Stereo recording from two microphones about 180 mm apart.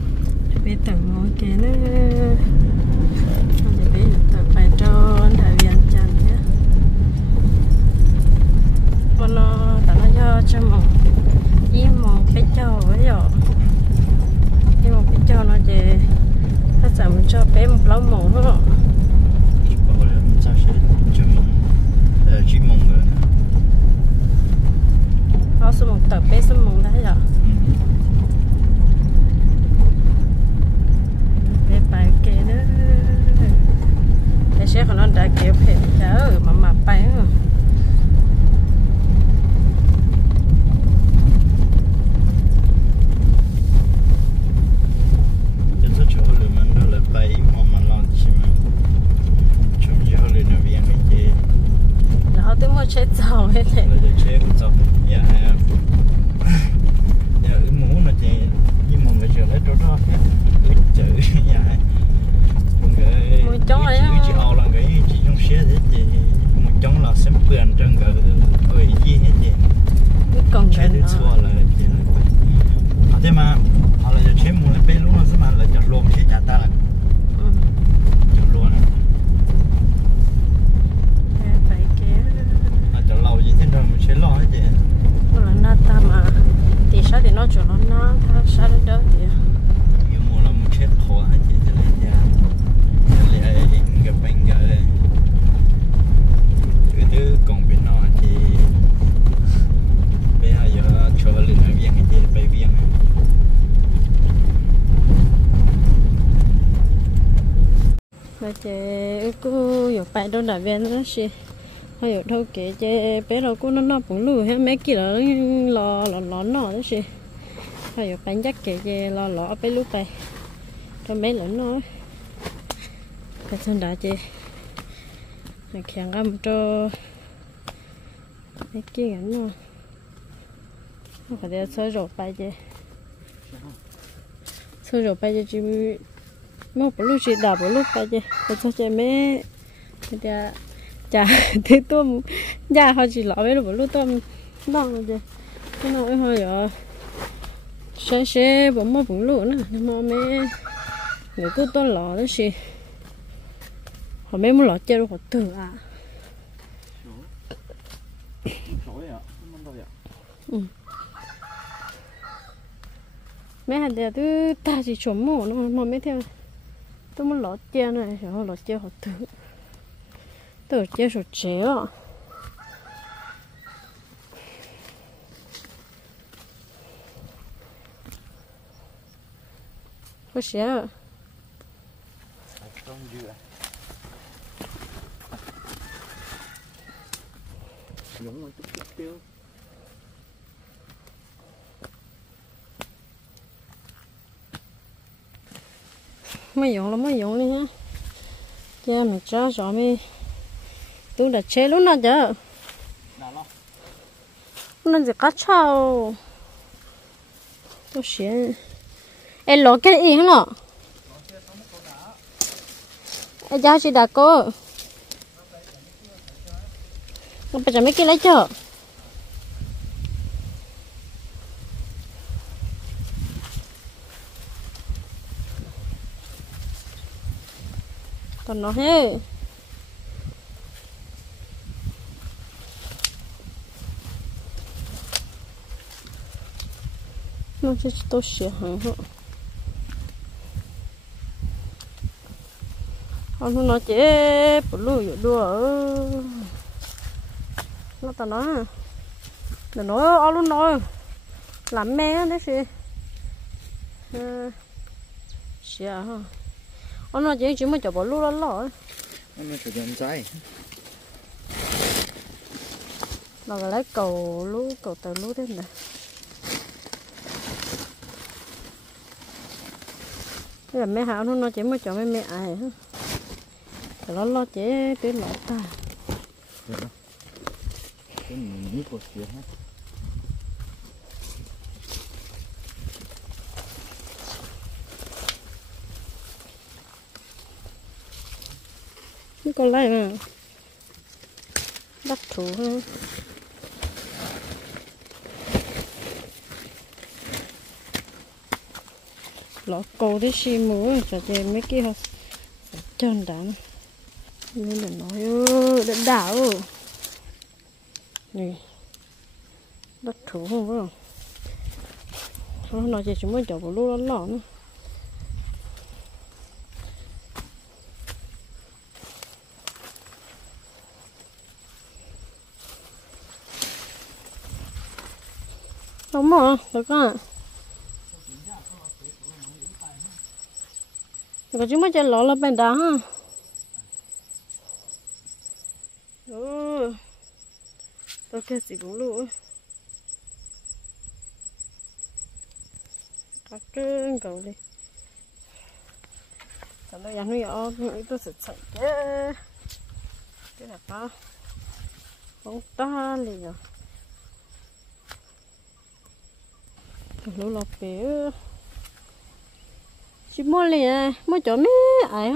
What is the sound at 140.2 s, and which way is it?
Speech, 65° left (ahead or behind).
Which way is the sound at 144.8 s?
30° left (ahead or behind).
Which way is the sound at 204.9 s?
10° left (ahead or behind).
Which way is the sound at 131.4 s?
45° left (ahead or behind).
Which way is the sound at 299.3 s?
30° left (ahead or behind).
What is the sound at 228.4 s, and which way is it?
Speech, 20° left (ahead or behind).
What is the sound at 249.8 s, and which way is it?
Speech, 15° left (ahead or behind).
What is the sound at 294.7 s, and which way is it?
Crumpling, 45° left (ahead or behind).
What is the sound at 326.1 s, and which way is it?
Speech, 15° left (ahead or behind).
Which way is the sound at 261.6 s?
45° left (ahead or behind).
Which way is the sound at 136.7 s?
60° left (ahead or behind).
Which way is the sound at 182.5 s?
10° right (ahead or behind).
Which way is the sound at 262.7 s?
30° left (ahead or behind).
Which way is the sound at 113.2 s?
40° left (ahead or behind).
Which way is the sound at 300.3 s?
50° left (ahead or behind).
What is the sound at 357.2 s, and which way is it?
Speech, centre (ahead or behind).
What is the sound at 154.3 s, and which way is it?
A woman's voice, 45° left (ahead or behind).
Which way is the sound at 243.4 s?
20° left (ahead or behind).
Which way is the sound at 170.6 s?
50° left (ahead or behind).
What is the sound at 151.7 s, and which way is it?
A woman's voice, 55° left (ahead or behind).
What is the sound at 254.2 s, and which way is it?
Speech, 10° left (ahead or behind).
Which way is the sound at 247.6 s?
5° left (ahead or behind).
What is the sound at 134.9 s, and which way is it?
Speech, 70° left (ahead or behind).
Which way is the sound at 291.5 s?
15° left (ahead or behind).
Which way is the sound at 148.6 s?
60° left (ahead or behind).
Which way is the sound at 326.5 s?
30° left (ahead or behind).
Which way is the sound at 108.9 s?
20° left (ahead or behind).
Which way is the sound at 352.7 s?
10° left (ahead or behind).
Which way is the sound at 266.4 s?
20° left (ahead or behind).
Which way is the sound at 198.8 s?
25° left (ahead or behind).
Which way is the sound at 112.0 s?
45° left (ahead or behind).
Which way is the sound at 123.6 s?
55° left (ahead or behind).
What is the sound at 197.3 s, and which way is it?
Speech, 25° left (ahead or behind).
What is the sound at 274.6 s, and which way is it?
Speech, 40° left (ahead or behind).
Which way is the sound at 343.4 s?
5° left (ahead or behind).